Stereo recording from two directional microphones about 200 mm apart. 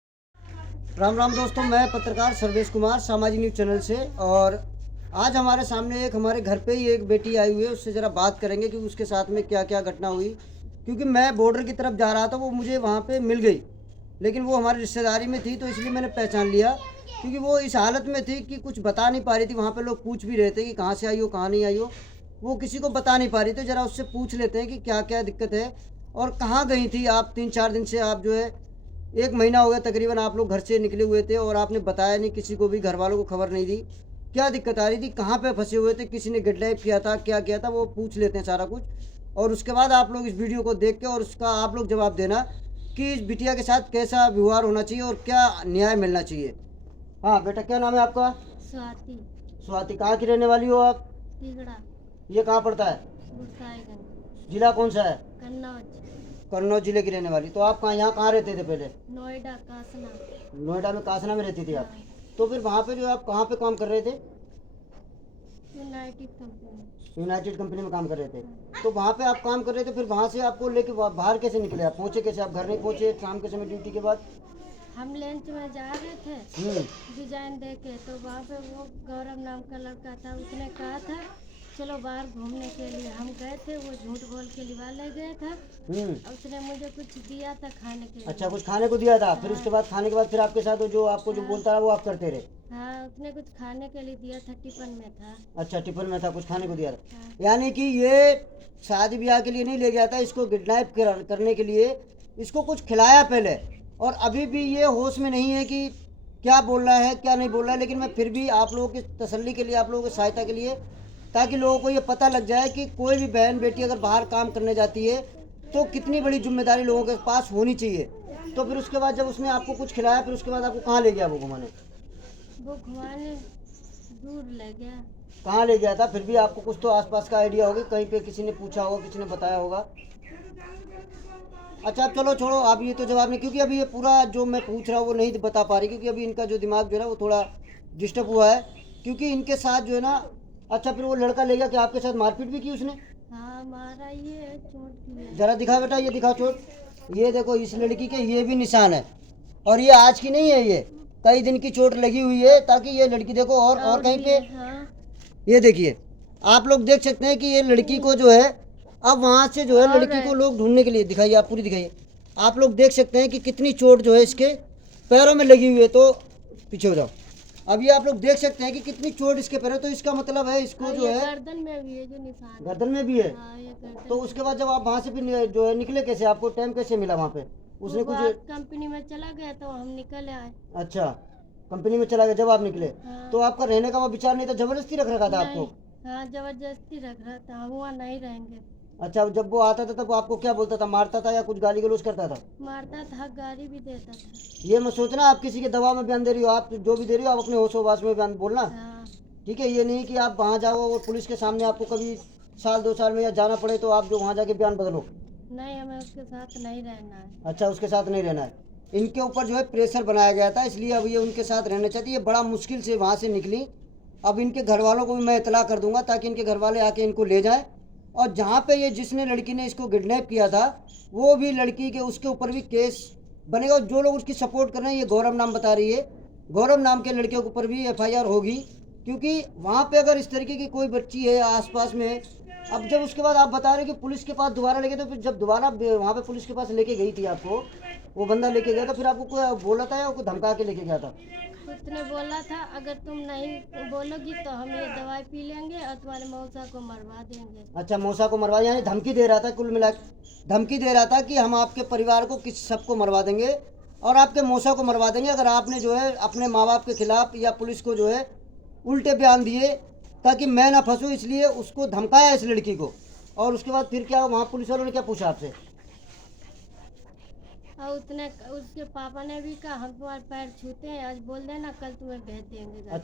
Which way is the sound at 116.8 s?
10° right (ahead or behind).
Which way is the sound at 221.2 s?
40° right (ahead or behind).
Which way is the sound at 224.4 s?
30° right (ahead or behind).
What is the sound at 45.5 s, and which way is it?
Speech, 5° right (ahead or behind).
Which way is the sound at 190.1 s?
15° right (ahead or behind).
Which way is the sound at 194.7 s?
25° right (ahead or behind).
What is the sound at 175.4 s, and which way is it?
Speech, 35° right (ahead or behind).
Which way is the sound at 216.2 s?
40° right (ahead or behind).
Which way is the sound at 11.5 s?
Centre (ahead or behind).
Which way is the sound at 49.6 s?
5° right (ahead or behind).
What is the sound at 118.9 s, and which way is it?
Speech, 10° right (ahead or behind).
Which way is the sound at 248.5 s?
15° right (ahead or behind).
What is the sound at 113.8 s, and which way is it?
Speech, 40° right (ahead or behind).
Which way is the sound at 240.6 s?
20° right (ahead or behind).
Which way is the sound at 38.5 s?
35° right (ahead or behind).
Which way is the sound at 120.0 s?
35° right (ahead or behind).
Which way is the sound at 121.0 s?
10° right (ahead or behind).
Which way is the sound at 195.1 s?
40° right (ahead or behind).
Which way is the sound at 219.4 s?
45° right (ahead or behind).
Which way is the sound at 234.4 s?
10° right (ahead or behind).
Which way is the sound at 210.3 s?
15° right (ahead or behind).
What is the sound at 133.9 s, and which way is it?
Speech, 40° right (ahead or behind).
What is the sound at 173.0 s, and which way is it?
Speech, 35° right (ahead or behind).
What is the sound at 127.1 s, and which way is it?
Speech, 40° right (ahead or behind).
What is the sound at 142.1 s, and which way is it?
Speech, 35° right (ahead or behind).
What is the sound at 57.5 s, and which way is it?
Speech, 35° right (ahead or behind).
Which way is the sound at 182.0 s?
10° right (ahead or behind).